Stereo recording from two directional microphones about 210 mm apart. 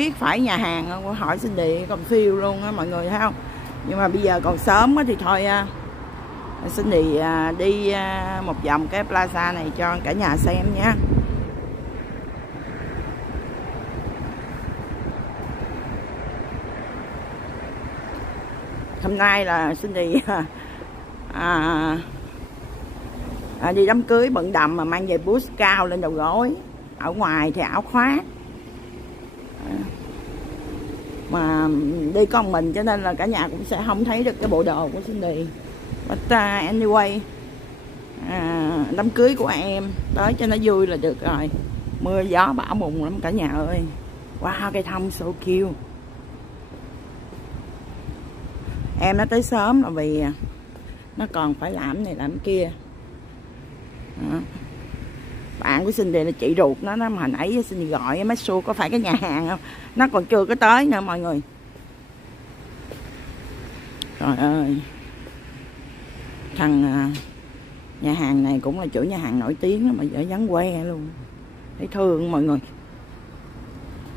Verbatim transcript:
Biết phải nhà hàng hỏi xin địa còn phiêu luôn á mọi người thấy không. Nhưng mà bây giờ còn sớm á thì thôi xin địa đi một vòng cái plaza này cho cả nhà xem nha. Hôm nay là xin đi à, à, đi đám cưới bận đầm mà mang về boost cao lên đầu gối, ở ngoài thì áo khoác à, mà đi con mình cho nên là cả nhà cũng sẽ không thấy được cái bộ đồ của Cindy. But uh, anyway à, đám cưới của em tới cho nó vui là được rồi. Mưa gió bão bùng lắm cả nhà ơi. Wow, cây thông so cute. Em nó tới sớm là vì nó còn phải làm này làm kia. Đó. Bạn của Cindy là chị ruột nó, nó mà hồi nãy Cindy gọi mấy xu có phải cái nhà hàng không, nó còn chưa có tới nữa mọi người. Trời ơi, thằng nhà hàng này cũng là chủ nhà hàng nổi tiếng mà dở dáng que luôn, thấy thương mọi người.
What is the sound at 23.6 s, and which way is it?
A woman's voice, 10° left (ahead or behind).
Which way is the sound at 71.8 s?
5° left (ahead or behind).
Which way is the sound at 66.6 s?
25° left (ahead or behind).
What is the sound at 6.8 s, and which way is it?
Speech, 15° left (ahead or behind).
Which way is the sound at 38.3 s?
15° left (ahead or behind).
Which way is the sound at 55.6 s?
15° left (ahead or behind).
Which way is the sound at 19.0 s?
10° left (ahead or behind).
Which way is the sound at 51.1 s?
25° left (ahead or behind).